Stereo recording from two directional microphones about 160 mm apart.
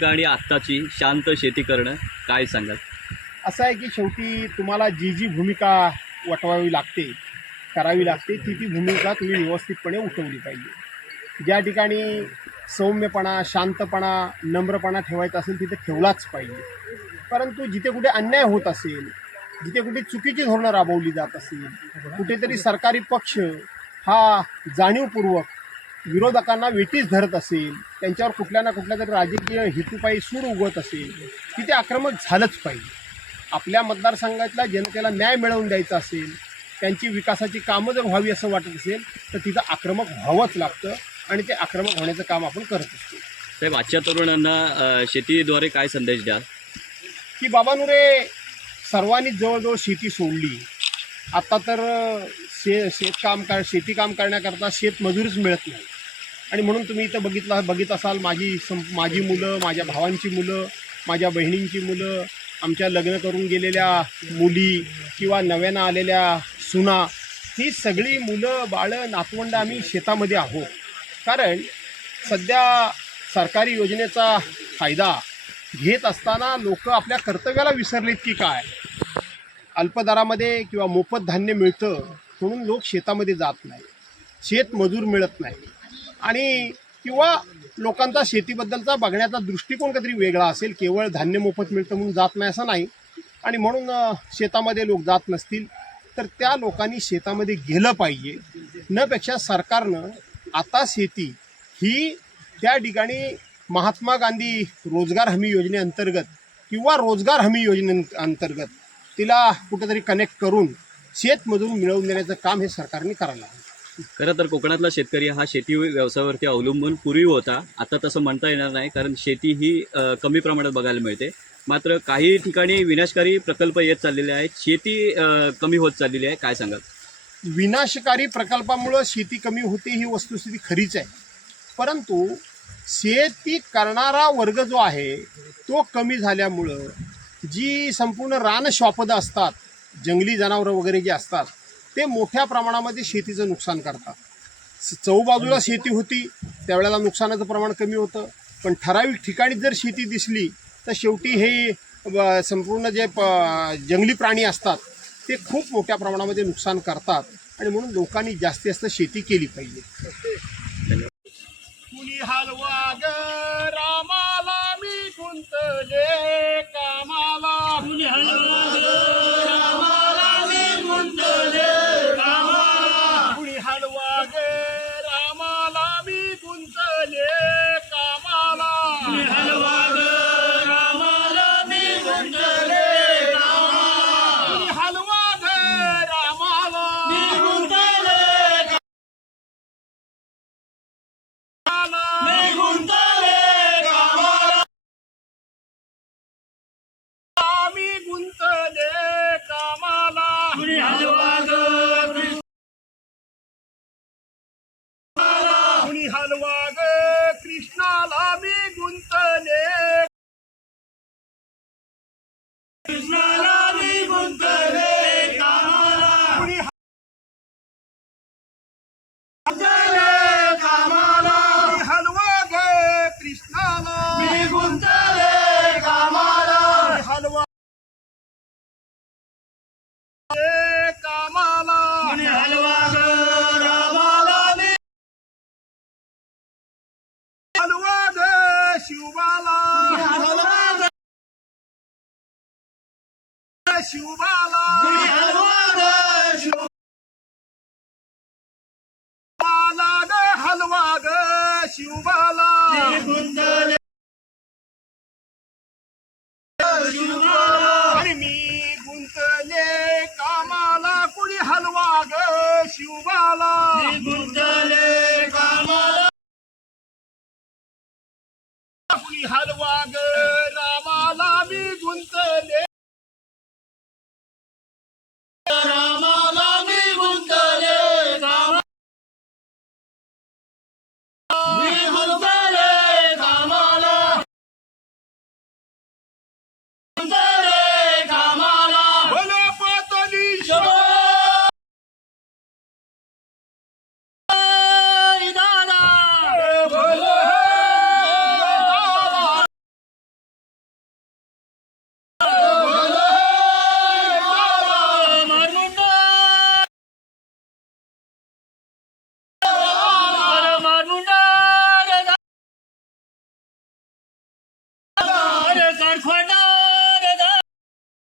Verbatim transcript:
आणि आत्ताची शांत शेती करणं काय सांगाल? असं आहे की शेवटी तुम्हाला जी जी भूमिका वटवावी लागते, करावी लागते, ती ती भूमिका तुम्ही व्यवस्थितपणे उठवली पाहिजे. ज्या ठिकाणी सौम्यपणा, शांतपणा, नम्रपणा ठेवायचा असेल तिथे ठेवलाच पाहिजे. परंतु जिथे कुठे अन्याय होत असेल, जिथे कुठे चुकीची धोरणं राबवली जात असेल, कुठेतरी सरकारी पक्ष हा जाणीवपूर्वक विरोधकांना वेटीस धरत असेल, त्यांच्यावर कुठल्या ना कुठल्या तरी राजकीय हेतूपायी सूर उगवत असेल, तिथे आक्रमक झालंच पाहिजे. आपल्या मतदारसंघातल्या जनतेला न्याय मिळवून द्यायचा असेल, त्यांची विकासाची कामं जर व्हावी असं वाटत असेल तर तिथं आक्रमक व्हावंच लागतं आणि ते आक्रमक होण्याचं काम आपण करत असतो. साहेब, आजच्या तरुणांना शेतीद्वारे काय संदेश द्याल? की बाबांनुरे सर्वांनीच जवळजवळ शेती सोडली. आता तर शे शेतकाम कर शेती काम करण्याकरता शेतमजुरीच मिळत नाही. आणि म्हणून तुम्ही इथं बघितलं बघित असाल माझी सं माझी मुलं, माझ्या भावांची मुलं, माझ्या बहिणींची मुलं, आमच्या लग्न करून गेलेल्या मुली किंवा नव्यानं आलेल्या सुना, ही सगळी मुलं बाळं नातवंड आम्ही शेतामध्ये आहोत. कारण सध्या सरकारी योजनेचा फायदा घेत असताना लोक आपल्या कर्तव्याला विसरलेत की काय? अल्पदरामध्ये किंवा मोफत धान्य मिळतं म्हणून लोक शेतामध्ये जात नाही, शेतमजूर मिळत नाही, आणि किंवा लोकांचा शेतीबद्दलचा बघण्याचा दृष्टिकोन काहीतरी वेगळा असेल. केवळ धान्य मोफत मिळतं म्हणून जात नाही असं नाही. आणि म्हणून शेतामध्ये लोक जात नसतील तर त्या लोकांनी शेतामध्ये गेलं पाहिजे. न पेक्षा सरकारनं आता शेती ही त्या ठिकाणी महात्मा गांधी रोजगार हमी योजनेअंतर्गत किंवा रोजगार हमी योजनेअंतर्गत तिला कुठेतरी कनेक्ट करून शेतमजूर मिळवून देण्याचं काम हे सरकारने करायला हवं. खरं तर कोकणातला शेतकरी हा शेती व्यवसायावरती अवलंबून पूर्वी होता. आता तसं म्हणता येणार नाही, कारण शेती ही कमी प्रमाणात बघायला मिळते. मात्र काही ठिकाणी विनाशकारी प्रकल्प येत चाललेले आहेत, शेती कमी होत चाललेली आहे. काय सांगाल? विनाशकारी प्रकल्पामुळं शेती कमी होते ही वस्तुस्थिती खरीच आहे. परंतु शेती करणारा वर्ग जो आहे तो कमी झाल्यामुळं जी संपूर्ण रानश्वापदं असतात, जंगली जनावरं वगैरे जे असतात, ते मोठ्या प्रमाणामध्ये शेतीचं नुकसान करतात. चौबाजूला शेती होती त्यावेळेला नुकसानाचं प्रमाण कमी होतं, पण ठराविक ठिकाणी जर शेती दिसली तर शेवटी हे संपूर्ण जे प जंगली प्राणी असतात ते खूप मोठ्या प्रमाणामध्ये नुकसान करतात. आणि म्हणून लोकांनी जास्तीत जास्त शेती केली पाहिजे. कुणी हलवा ग रामाला मी गुंतले कामाला कुणी हलवा ग रामाला मी गुंतले कामाला कुणी हलवा ग रामाला मी गुंतले कामाला कुणी हलवा ग रामाला मी गुंतले कामाला कुणी हलवा ग रामाला मी गुंतले हलवा ग कृष्णाला मी गुंतले कृष्णाला मी गुंतले कामाला कामाला हलवा ग कृष्णाला मी गुंतले कामाला हलवा कामाला हलवा ग शिवबाला शिवबाला शिवबाला ग हलवा ग शिवबाला आणि मी गुंतले कामाला कुणी हलवा ग शिवबाला गुंतले कामाला कुणी हलवा ग रामाला मी गुंतले रामाला मी गुंतले मी गुंतले कामाला गुंतले कामाला बोले पातळी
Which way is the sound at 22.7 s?
10° right (ahead or behind).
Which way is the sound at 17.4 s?
10° right (ahead or behind).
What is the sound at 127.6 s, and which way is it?
Speech, centre (ahead or behind).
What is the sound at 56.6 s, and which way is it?
Speech, 5° right (ahead or behind).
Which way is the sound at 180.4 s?
45° right (ahead or behind).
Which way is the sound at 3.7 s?
15° right (ahead or behind).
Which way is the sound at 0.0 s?
90° right.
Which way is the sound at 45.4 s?
90° right.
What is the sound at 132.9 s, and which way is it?
Speech, centre (ahead or behind).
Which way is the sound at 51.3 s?
10° right (ahead or behind).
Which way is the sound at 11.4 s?
10° right (ahead or behind).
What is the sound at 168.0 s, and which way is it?
Chant, 45° right (ahead or behind).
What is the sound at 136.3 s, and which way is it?
Speech, centre (ahead or behind).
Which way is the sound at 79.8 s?
5° left (ahead or behind).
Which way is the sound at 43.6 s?
90° right.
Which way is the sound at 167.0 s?
10° right (ahead or behind).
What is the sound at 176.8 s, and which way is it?
Male singing, 10° right (ahead or behind).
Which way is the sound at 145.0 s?
Centre (ahead or behind).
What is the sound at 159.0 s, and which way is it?
Speech, centre (ahead or behind).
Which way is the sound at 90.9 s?
5° left (ahead or behind).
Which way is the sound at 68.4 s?
10° right (ahead or behind).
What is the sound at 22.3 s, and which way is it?
Speech, 10° right (ahead or behind).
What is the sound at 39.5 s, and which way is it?
Speech, 10° right (ahead or behind).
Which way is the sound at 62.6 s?
10° right (ahead or behind).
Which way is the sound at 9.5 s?
10° right (ahead or behind).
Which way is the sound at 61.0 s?
10° right (ahead or behind).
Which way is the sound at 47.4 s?
10° right (ahead or behind).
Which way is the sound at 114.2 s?
90° right.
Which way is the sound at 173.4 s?
10° right (ahead or behind).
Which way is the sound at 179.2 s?
45° right (ahead or behind).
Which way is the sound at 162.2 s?
5° right (ahead or behind).